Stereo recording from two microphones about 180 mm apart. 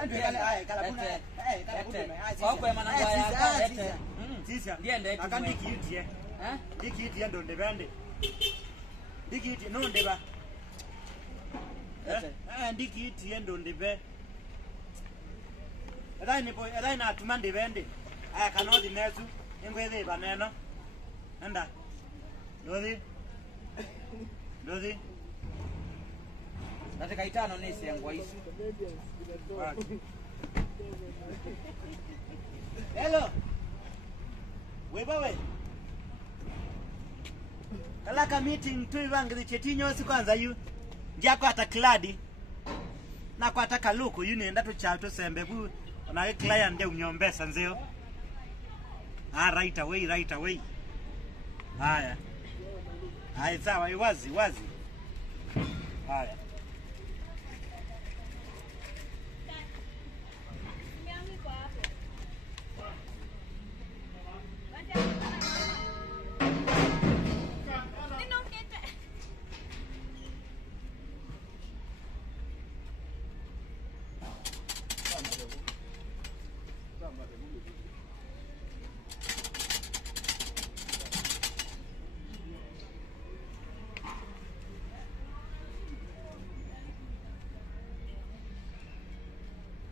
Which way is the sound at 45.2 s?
10° right (ahead or behind).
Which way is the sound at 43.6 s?
5° right (ahead or behind).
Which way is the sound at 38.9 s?
15° right (ahead or behind).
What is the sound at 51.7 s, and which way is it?
Speech, 5° right (ahead or behind).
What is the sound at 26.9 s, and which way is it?
Speech, 10° right (ahead or behind).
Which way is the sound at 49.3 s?
5° right (ahead or behind).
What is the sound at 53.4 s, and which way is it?
Speech, 10° right (ahead or behind).